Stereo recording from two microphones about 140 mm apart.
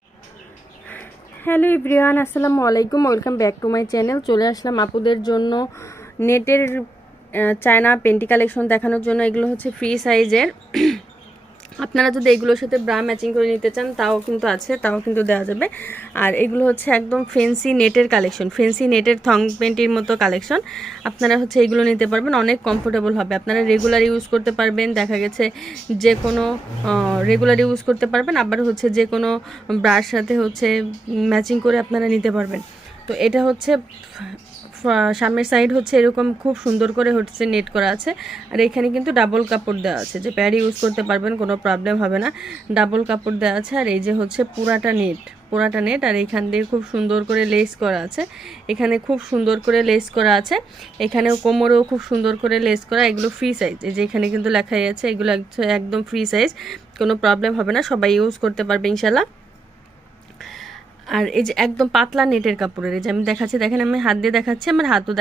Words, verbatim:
Hello everyone, আসসালামু আলাইকুম, welcome back to my channel. চলে আসলাম আপুদের জন্য নেটের চায়না পেন্টি কালেকশন দেখানোর জন্য। এগুলো হচ্ছে ফ্রি সাইজের। আপনারা যদি এগুলোর সাথে ব্রা ম্যাচিং করে নিতে চান তাও কিন্তু আছে, তাও কিন্তু দেওয়া যাবে। আর এগুলো হচ্ছে একদম ফেন্সি নেটের কালেকশন, ফেন্সি নেটের থং পেন্টির মতো কালেকশন। আপনারা হচ্ছে এগুলো নিতে পারবেন, অনেক কমফোর্টেবল হবে। আপনারা রেগুলার ইউজ করতে পারবেন, দেখা গেছে যে কোনো রেগুলার ইউজ করতে পারবেন, আবার হচ্ছে যে কোনো ব্রার সাথে হচ্ছে ম্যাচিং করে আপনারা নিতে পারবেন। তো এটা হচ্ছে সামনের সাইড হচ্ছে এরকম খুব সুন্দর করে হচ্ছে নেট করা আছে। আর এখানে কিন্তু ডাবল কাপড় দেওয়া আছে, যে প্যাড ইউজ করতে পারবেন, কোনো প্রবলেম হবে না। ডাবল কাপড় দেওয়া আছে। আর এই যে হচ্ছে পুরাটা নেট, পুরাটা নেট। আর এখান দিয়ে খুব সুন্দর করে লেস করা আছে, এখানে খুব সুন্দর করে লেস করা আছে, এখানেও কোমরেও খুব সুন্দর করে লেস করা। এগুলো ফ্রি সাইজ, এই যে এখানে কিন্তু লেখাই আছে, এগুলো একদম ফ্রি সাইজ, কোনো প্রবলেম হবে না, সবাই ইউজ করতে পারবে ইনশাল্লাহ। আর এই যে একদম পাতলা নেটের কাপড়ের, এই যে আমি দেখাচ্ছি, দেখেন আমি হাত দিয়ে দেখাচ্ছি, আমার হাতও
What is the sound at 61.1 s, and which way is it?
A woman's voice, centre (ahead or behind).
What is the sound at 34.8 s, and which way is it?
Speech, 5° right (ahead or behind).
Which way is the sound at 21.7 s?
5° left (ahead or behind).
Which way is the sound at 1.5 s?
15° left (ahead or behind).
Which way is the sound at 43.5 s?
5° right (ahead or behind).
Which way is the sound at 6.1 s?
20° left (ahead or behind).